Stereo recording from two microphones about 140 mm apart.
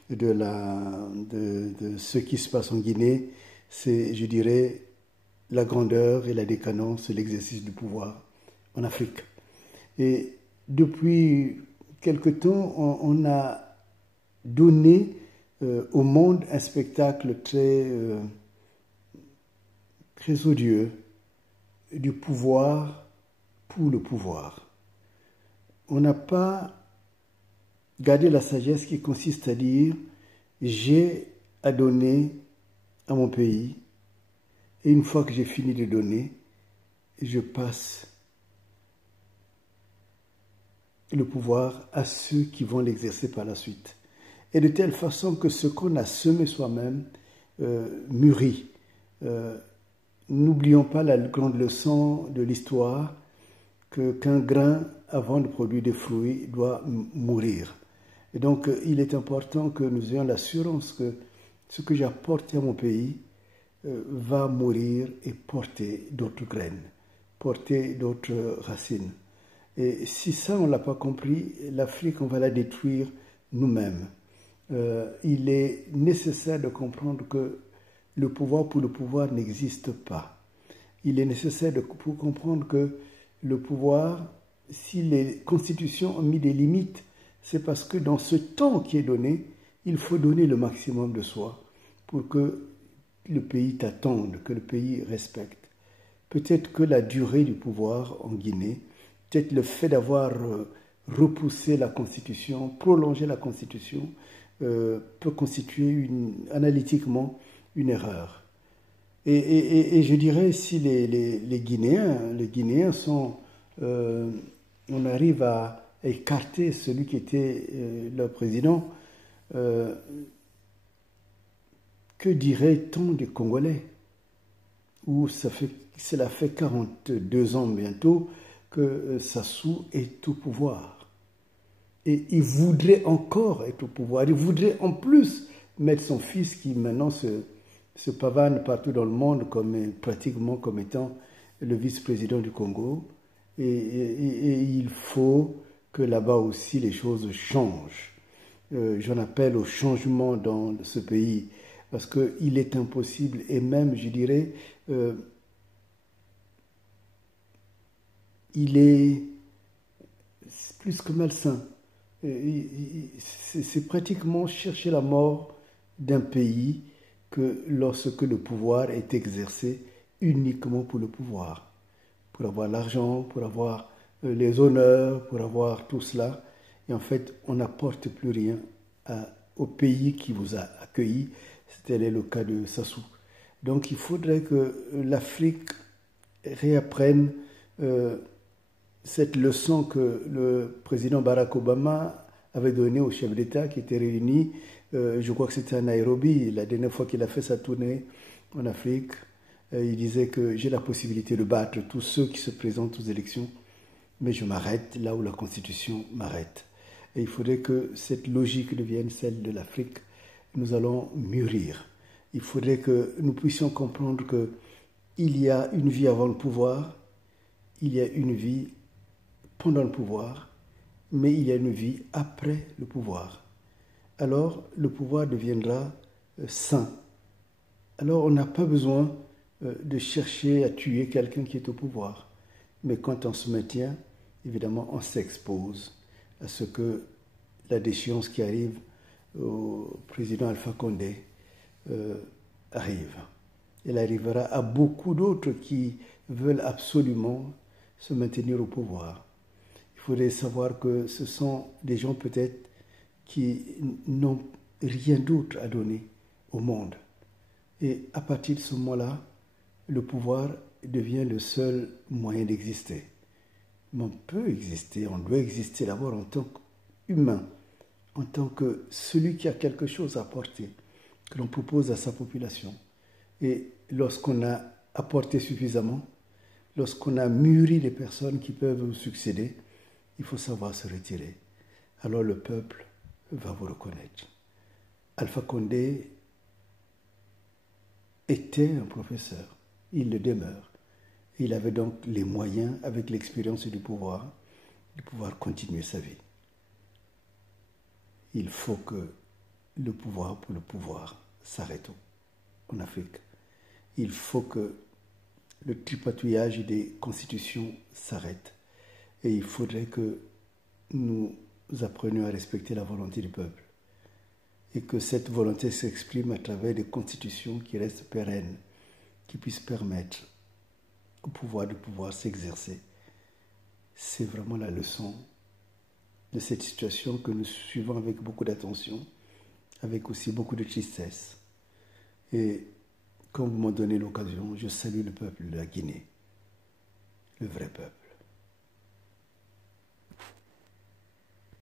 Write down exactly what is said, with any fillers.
de, la, de, de ce qui se passe en Guinée, c'est, je dirais, la grandeur et la décadence de l'exercice du pouvoir en Afrique. Et depuis quelque temps, on, on a donné euh, au monde un spectacle très, euh, très odieux du pouvoir pour le pouvoir. On n'a pas gardé la sagesse qui consiste à dire « j'ai à donner à mon pays et une fois que j'ai fini de donner, je passe le pouvoir à ceux qui vont l'exercer par la suite. » Et de telle façon que ce qu'on a semé soi-même euh, mûrit. Euh, N'oublions pas la grande leçon de l'histoire que qu'un grain, avant de produire des fruits, doit mourir. Et donc, il est important que nous ayons l'assurance que ce que j'ai apporté à mon pays euh, va mourir et porter d'autres graines, porter d'autres racines. Et si ça, on ne l'a pas compris, l'Afrique, on va la détruire nous-mêmes. Euh, il est nécessaire de comprendre que le pouvoir pour le pouvoir n'existe pas. Il est nécessaire de pour comprendre que le pouvoir, si les constitutions ont mis des limites, c'est parce que dans ce temps qui est donné, il faut donner le maximum de soi pour que le pays t'attende, que le pays respecte. Peut-être que la durée du pouvoir en Guinée, peut-être le fait d'avoir repoussé la Constitution, prolongé la Constitution, euh, peut constituer une, analytiquement une erreur. Et, et, et je dirais, si les, les, les Guinéens, les Guinéens sont, euh, on arrive à écarter celui qui était euh, leur président, euh, que dirait-on des Congolais? Où ça fait, cela fait quarante-deux ans bientôt que Sassou est au pouvoir. Et il voudrait encore être au pouvoir. Il voudrait en plus mettre son fils qui maintenant se, se pavane partout dans le monde comme, pratiquement comme étant le vice-président du Congo. Et, et, et il faut que là-bas aussi les choses changent. Euh, j'en appelle au changement dans ce pays parce qu'il est impossible et même, je dirais, euh, il est plus que malsain. C'est pratiquement chercher la mort d'un pays que lorsque le pouvoir est exercé uniquement pour le pouvoir. pour avoir l'argent, pour avoir les honneurs, pour avoir tout cela. Et en fait, on n'apporte plus rien à, au pays qui vous a accueilli. C'était le cas de Sassou. Donc, il faudrait que l'Afrique réapprenne euh, cette leçon que le président Barack Obama avait donnée aux chefs d'État qui étaient réunis. Euh, je crois que c'était à Nairobi, la dernière fois qu'il a fait sa tournée en Afrique. Euh, il disait que j'ai la possibilité de battre tous ceux qui se présentent aux élections, mais je m'arrête là où la Constitution m'arrête. Et il faudrait que cette logique devienne celle de l'Afrique. Nous allons mûrir. Il faudrait que nous puissions comprendre qu'il y a une vie avant le pouvoir, il y a une vie pendant le pouvoir, mais il y a une vie après le pouvoir. Alors, le pouvoir deviendra sain. Alors, on n'a pas besoin de chercher à tuer quelqu'un qui est au pouvoir. Mais quand on se maintient, évidemment, on s'expose à ce que la déchéance qui arrive au président Alpha Condé euh, arrive. Elle arrivera à beaucoup d'autres qui veulent absolument se maintenir au pouvoir. Il faudrait savoir que ce sont des gens peut-être qui n'ont rien d'autre à donner au monde. Et à partir de ce moment-là, le pouvoir devient le seul moyen d'exister. Mais on peut exister, on doit exister d'abord en tant qu'humain, en tant que celui qui a quelque chose à apporter, que l'on propose à sa population. Et lorsqu'on a apporté suffisamment, lorsqu'on a mûri les personnes qui peuvent vous succéder, il faut savoir se retirer. Alors le peuple va vous reconnaître. Alpha Condé était un professeur, il le demeure. Il avait donc les moyens, avec l'expérience du pouvoir, de pouvoir continuer sa vie. Il faut que le pouvoir pour le pouvoir s'arrête en Afrique. Il faut que le tripatouillage des constitutions s'arrête. Et il faudrait que nous apprenions à respecter la volonté du peuple. Et que cette volonté s'exprime à travers des constitutions qui restent pérennes, qui puissent permettre au pouvoir de pouvoir s'exercer. C'est vraiment la leçon de cette situation que nous suivons avec beaucoup d'attention, avec aussi beaucoup de tristesse. Et comme vous m'en donnez l'occasion, je salue le peuple de la Guinée, le vrai peuple.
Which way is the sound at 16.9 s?
50° left (ahead or behind).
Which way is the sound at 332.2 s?
5° left (ahead or behind).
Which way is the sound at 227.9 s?
10° left (ahead or behind).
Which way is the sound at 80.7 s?
10° left (ahead or behind).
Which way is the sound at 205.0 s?
10° left (ahead or behind).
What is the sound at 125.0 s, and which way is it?
Speech, 15° left (ahead or behind).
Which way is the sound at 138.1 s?
15° left (ahead or behind).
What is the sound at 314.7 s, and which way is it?
Speech, 5° left (ahead or behind).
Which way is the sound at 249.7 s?
10° left (ahead or behind).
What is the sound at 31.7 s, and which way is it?
Speech, 15° left (ahead or behind).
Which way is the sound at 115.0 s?
15° left (ahead or behind).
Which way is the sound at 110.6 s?
5° left (ahead or behind).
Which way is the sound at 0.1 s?
5° left (ahead or behind).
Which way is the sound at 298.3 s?
10° left (ahead or behind).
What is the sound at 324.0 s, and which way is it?
Speech, 5° left (ahead or behind).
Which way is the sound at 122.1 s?
10° left (ahead or behind).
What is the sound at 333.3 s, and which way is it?
Speech, 10° left (ahead or behind).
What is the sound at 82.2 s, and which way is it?
Speech, 15° left (ahead or behind).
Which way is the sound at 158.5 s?
10° left (ahead or behind).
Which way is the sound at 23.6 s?
15° left (ahead or behind).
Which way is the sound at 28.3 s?
15° left (ahead or behind).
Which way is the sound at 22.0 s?
15° left (ahead or behind).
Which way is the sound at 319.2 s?
10° left (ahead or behind).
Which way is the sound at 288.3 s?
5° left (ahead or behind).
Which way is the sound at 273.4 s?
10° left (ahead or behind).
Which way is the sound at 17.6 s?
10° left (ahead or behind).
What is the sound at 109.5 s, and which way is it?
Mantra, 40° left (ahead or behind).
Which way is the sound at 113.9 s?
15° left (ahead or behind).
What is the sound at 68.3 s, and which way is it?
Speech, 15° left (ahead or behind).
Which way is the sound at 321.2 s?
10° left (ahead or behind).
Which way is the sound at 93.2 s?
15° left (ahead or behind).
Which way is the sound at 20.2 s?
15° left (ahead or behind).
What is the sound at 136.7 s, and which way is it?
Speech, 15° left (ahead or behind).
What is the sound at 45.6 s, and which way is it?
Speech, 10° left (ahead or behind).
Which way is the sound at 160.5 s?
15° left (ahead or behind).